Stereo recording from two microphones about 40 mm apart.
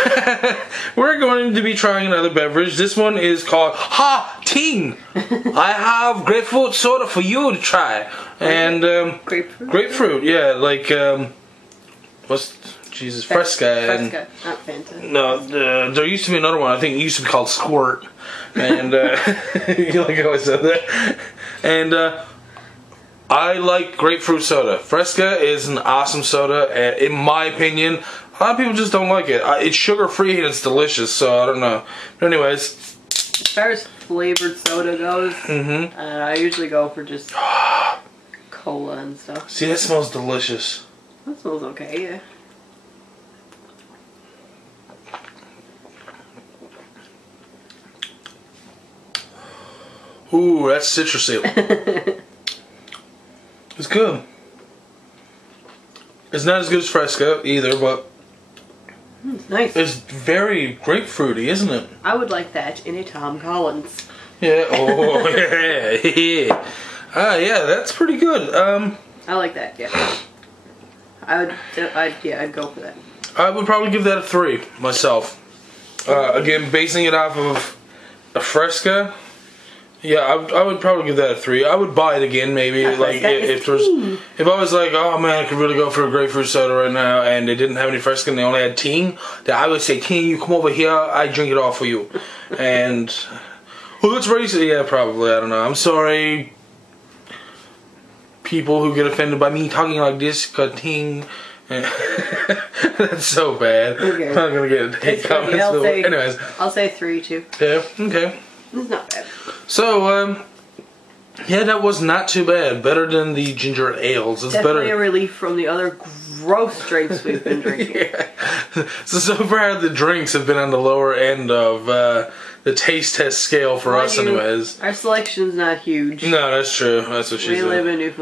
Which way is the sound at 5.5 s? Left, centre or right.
Centre.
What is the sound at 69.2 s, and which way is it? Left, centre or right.
Speech, left.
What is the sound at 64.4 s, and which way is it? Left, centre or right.
A man's voice, centre.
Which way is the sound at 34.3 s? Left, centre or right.
Centre.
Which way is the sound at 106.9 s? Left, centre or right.
Left.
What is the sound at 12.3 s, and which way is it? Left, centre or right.
A man's voice, centre.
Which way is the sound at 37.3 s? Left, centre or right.
Centre.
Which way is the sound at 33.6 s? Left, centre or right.
Left.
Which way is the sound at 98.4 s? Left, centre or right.
Centre.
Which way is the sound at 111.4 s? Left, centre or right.
Centre.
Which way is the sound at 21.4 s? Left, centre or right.
Centre.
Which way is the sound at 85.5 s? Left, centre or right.
Centre.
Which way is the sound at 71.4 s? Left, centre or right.
Centre.